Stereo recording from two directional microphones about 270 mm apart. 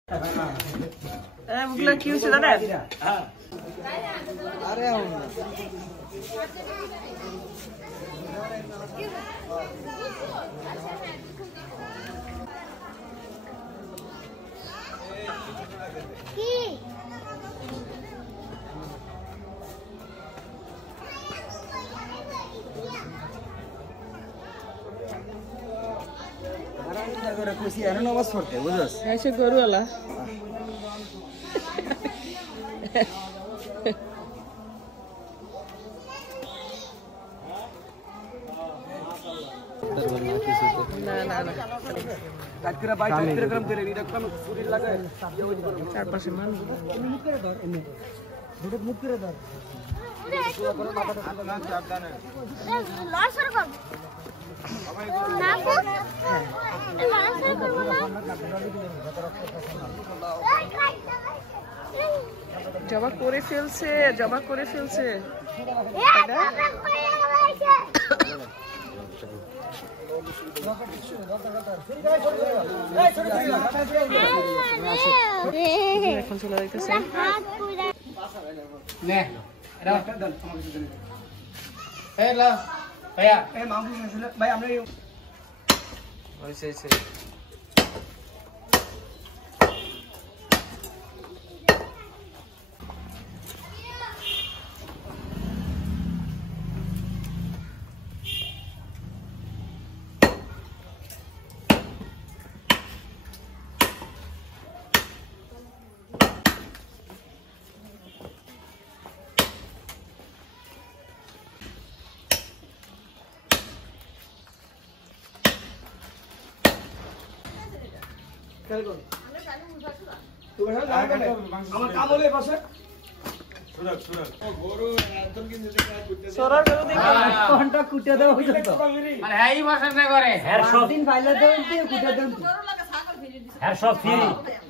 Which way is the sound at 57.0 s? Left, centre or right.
Centre.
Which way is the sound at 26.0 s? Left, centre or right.
Centre.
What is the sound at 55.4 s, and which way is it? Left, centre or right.
Speech, centre.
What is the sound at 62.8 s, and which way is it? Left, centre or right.
Speech, centre.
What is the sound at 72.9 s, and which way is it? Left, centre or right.
Speech, centre.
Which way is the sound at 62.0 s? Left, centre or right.
Left.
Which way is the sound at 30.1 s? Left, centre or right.
Centre.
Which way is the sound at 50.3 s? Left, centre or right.
Centre.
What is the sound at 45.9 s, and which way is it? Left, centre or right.
Speech, centre.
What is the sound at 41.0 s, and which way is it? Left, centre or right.
Chatter, centre.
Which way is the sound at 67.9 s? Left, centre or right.
Centre.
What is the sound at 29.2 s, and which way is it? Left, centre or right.
Speech, left.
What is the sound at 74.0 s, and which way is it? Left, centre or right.
A child's voice, left.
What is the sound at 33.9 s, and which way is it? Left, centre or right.
Speech, left.